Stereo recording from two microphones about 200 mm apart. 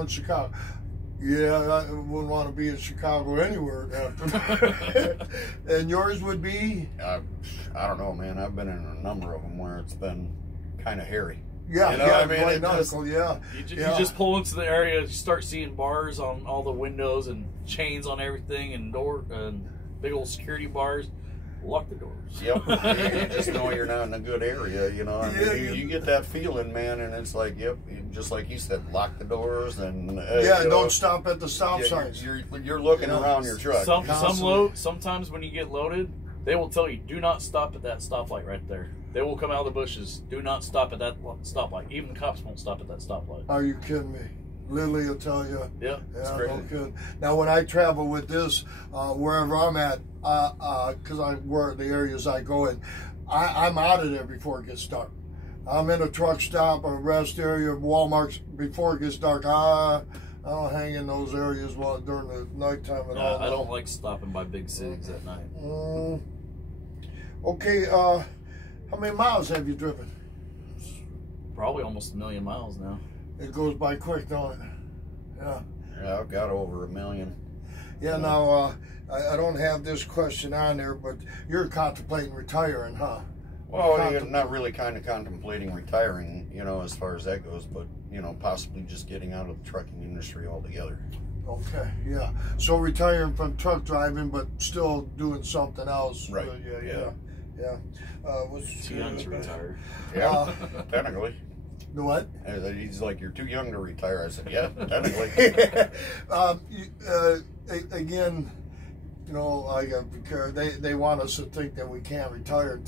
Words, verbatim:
in Chicago. Yeah, I wouldn't want to be in Chicago anywhere after that. And yours would be? Uh, I don't know, man. I've been in a number of them where it's been kind of hairy. Yeah, you know, yeah, I mean, it just, yeah. You, just, yeah. you just pull into the area, you start seeing bars on all the windows and chains on everything, and door and big old security bars. Lock the doors. Yep. You just know you're not in a good area, you know. I mean, yeah, you, you get that feeling, man, and it's like, yep, just like you said, lock the doors and uh, yeah, don't know, stop at the stop yeah, signs. You're, you're you're looking you know, around your truck. Some some load. Sometimes when you get loaded, they will tell you, do not stop at that stoplight right there. They will come out of the bushes. Do not stop at that stoplight. Even the cops won't stop at that stoplight. Are you kidding me? Lily will tell you. Yeah, yeah, no good. Now, when I travel with this, uh, wherever I'm at, because uh, uh, I where the areas I go in, I, I'm out of there before it gets dark. I'm in a truck stop or rest area, Walmart before it gets dark. I, I don't hang in those areas while during the nighttime at no, all. I don't like stopping by big cities at night. Um, okay, uh, how many miles have you driven? Probably almost a million miles now. It goes by quick, don't it? Yeah. Yeah, I've got over a million. Yeah, yeah. Now, uh, I, I don't have this question on there, but you're contemplating retiring, huh? Well, you're Contem not really kind of contemplating retiring, you know, as far as that goes, but, you know, possibly just getting out of the trucking industry altogether. Okay, yeah. So retiring from truck driving, but still doing something else. Right. Uh, yeah, yeah, yeah. yeah. Uh, what's, too young to retire. Yeah, uh, technically. The what? He's like, you're too young to retire. I said, yeah, technically. um, uh, again, you know, I got to be careful. They they want us to think that we can't retire until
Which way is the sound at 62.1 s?
15° right (ahead or behind).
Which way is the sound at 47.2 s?
15° right (ahead or behind).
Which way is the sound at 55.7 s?
15° right (ahead or behind).